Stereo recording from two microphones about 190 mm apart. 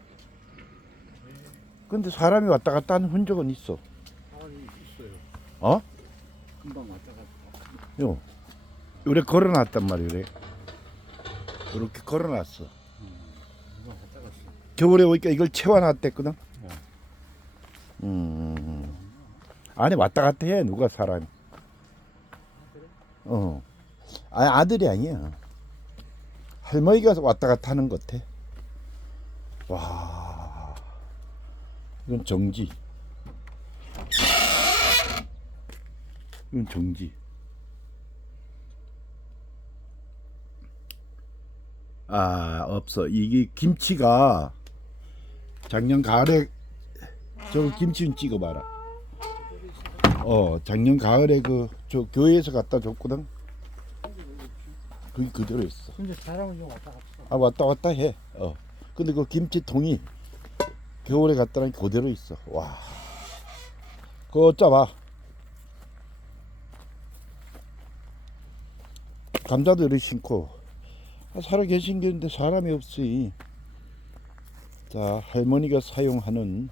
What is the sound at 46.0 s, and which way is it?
Speech, 25° left (ahead or behind).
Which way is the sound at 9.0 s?
10° left (ahead or behind).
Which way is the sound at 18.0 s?
Centre (ahead or behind).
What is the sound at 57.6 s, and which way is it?
Speech, 30° left (ahead or behind).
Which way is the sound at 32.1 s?
30° left (ahead or behind).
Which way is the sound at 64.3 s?
25° left (ahead or behind).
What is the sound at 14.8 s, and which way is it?
Speech, centre (ahead or behind).